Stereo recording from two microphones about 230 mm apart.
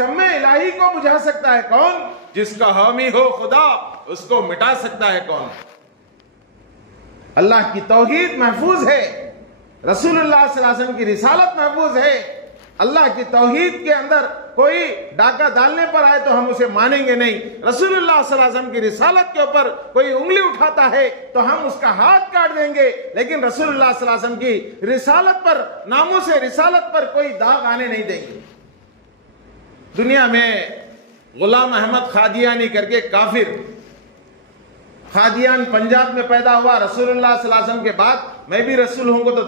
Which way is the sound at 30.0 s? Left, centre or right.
Right.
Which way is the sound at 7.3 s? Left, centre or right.
Right.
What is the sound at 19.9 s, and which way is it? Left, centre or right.
A man's voice, right.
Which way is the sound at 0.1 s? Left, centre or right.
Right.